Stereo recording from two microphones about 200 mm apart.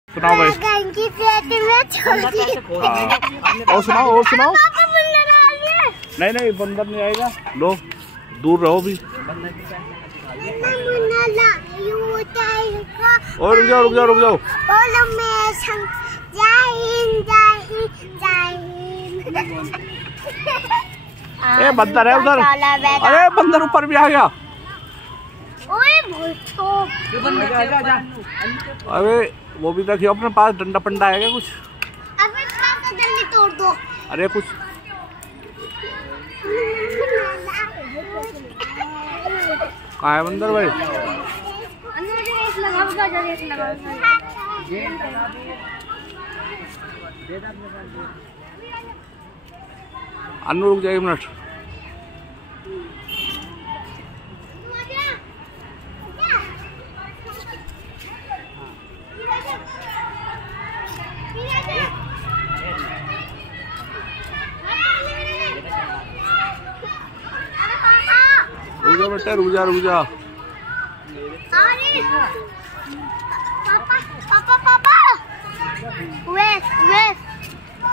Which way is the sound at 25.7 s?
5° right (ahead or behind).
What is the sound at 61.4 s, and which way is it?
Children playing, 35° right (ahead or behind).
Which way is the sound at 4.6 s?
65° left (ahead or behind).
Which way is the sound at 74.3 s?
25° right (ahead or behind).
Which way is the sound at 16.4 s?
5° right (ahead or behind).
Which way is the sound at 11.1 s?
55° right (ahead or behind).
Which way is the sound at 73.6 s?
40° right (ahead or behind).